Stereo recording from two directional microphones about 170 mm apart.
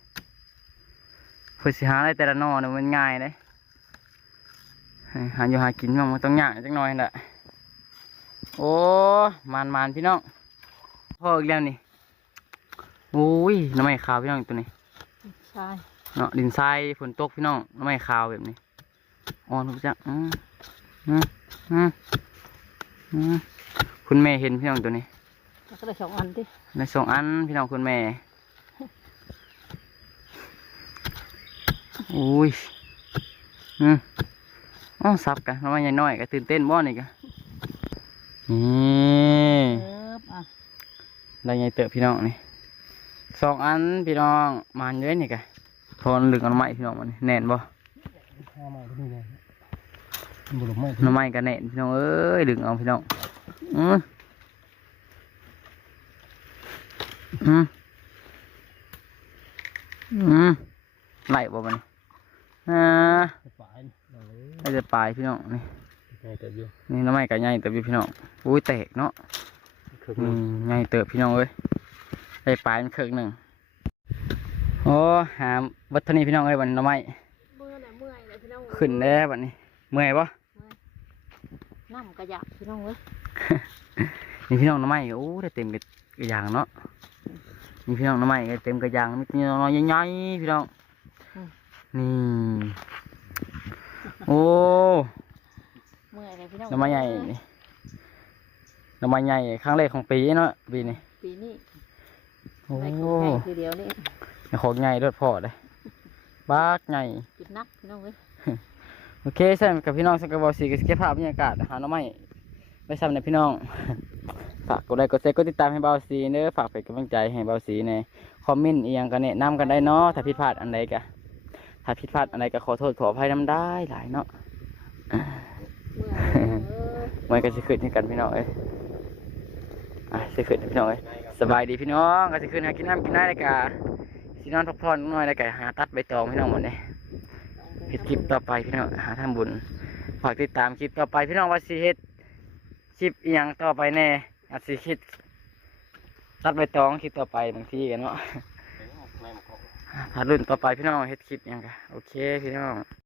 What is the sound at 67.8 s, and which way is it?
Speech, 20° left (ahead or behind).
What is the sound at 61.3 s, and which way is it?
Speech, 20° left (ahead or behind).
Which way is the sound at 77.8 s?
Centre (ahead or behind).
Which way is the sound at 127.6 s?
30° left (ahead or behind).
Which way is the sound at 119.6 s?
35° left (ahead or behind).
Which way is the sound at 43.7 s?
40° left (ahead or behind).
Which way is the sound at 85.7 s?
30° left (ahead or behind).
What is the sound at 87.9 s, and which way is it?
Speech, 25° left (ahead or behind).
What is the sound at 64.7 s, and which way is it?
Speech, 10° left (ahead or behind).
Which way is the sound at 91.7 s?
15° left (ahead or behind).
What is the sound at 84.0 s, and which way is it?
Speech, 10° left (ahead or behind).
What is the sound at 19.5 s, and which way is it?
Speech, 15° left (ahead or behind).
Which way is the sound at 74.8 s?
5° left (ahead or behind).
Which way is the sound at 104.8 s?
25° left (ahead or behind).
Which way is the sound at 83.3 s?
25° left (ahead or behind).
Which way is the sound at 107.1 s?
Centre (ahead or behind).